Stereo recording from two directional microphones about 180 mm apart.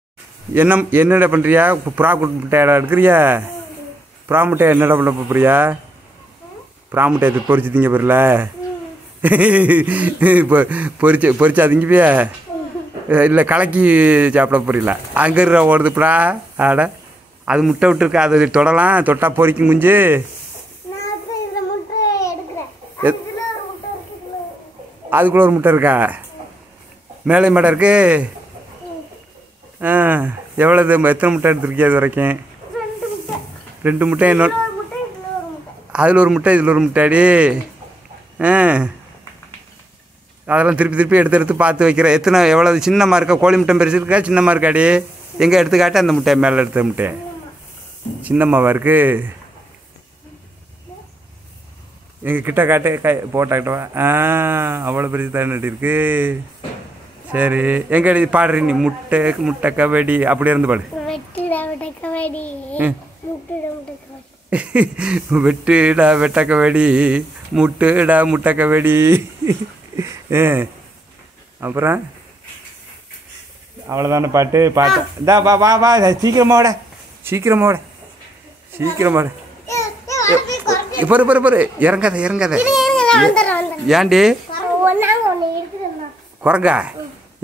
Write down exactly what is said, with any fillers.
என்ன என்னடா பண்ணுறியா? புறா முட்டையாடா எடுக்கிறியா? புறா முட்டையை என்னடா பண்ண போறியா? புறா முட்டையை பொறிச்சு திங்க போறல? இப்போ பொறிச்சு பொறிச்சா திங்கிப்பியா? இல்லை கலக்கி சாப்பிட போறீங்களா? அங்கே இருக்கிற ஓடுது புறா. ஆட அது முட்டை விட்டுருக்கா, அது தொடலாம், தொட்டா பொறிக்கும் குஞ்சு. அதுக்குள்ள ஒரு முட்டை இருக்கா? மேலே மாடை இருக்கு. ஆ எவ்வளோ எத்தனை முட்டை எடுத்துருக்கியா இது வரைக்கும்? ரெண்டு முட்டை. என்னோட அதில் ஒரு முட்டை இதில் ஒரு முட்டைடி. ஆ அதெல்லாம் திருப்பி திருப்பி எடுத்து எடுத்து பார்த்து வைக்கிறேன். எத்தனை எவ்வளோ சின்னமாக இருக்கா? கோழி முட்டை பெருசு இருக்கா சின்னமாக இருக்காடி? எங்கே எடுத்துக்காட்ட அந்த முட்டையை மேலே எடுத்த முட்டையை சின்னம்மாவா இருக்கு? எங்கள் கிட்ட காட்டு கை போட்டாக்கிட்டவா. ஆ அவ்வளோ பெருசு தான் இருக்கு. சரி எங்க பாடுறீ நீ? முட்டை முட்டை கபடி அப்படியே இருந்து பாடு. வெட்டுடா வெட்ட கபடி, முட்டுடா முட்டை கபடி. அப்புறம் அவ்வளோதானே பாட்டு பாட்டு. இந்தா வா வா வா சீக்கிரமாவோட சீக்கிரமாவோட சீக்கிரமாவோட. பொறு பொறு பொறு இறங்காத இறங்காத. ஏன்டி குரங்கா?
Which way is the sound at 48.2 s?
10° right (ahead or behind).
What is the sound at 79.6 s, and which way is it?
Children playing, 15° left (ahead or behind).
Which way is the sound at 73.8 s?
15° right (ahead or behind).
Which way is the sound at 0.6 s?
10° right (ahead or behind).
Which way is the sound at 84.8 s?
10° right (ahead or behind).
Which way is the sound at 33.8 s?
10° right (ahead or behind).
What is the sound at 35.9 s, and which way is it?
A man's voice, 5° right (ahead or behind).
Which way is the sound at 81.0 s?
10° right (ahead or behind).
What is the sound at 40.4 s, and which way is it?
A man's voice, 5° right (ahead or behind).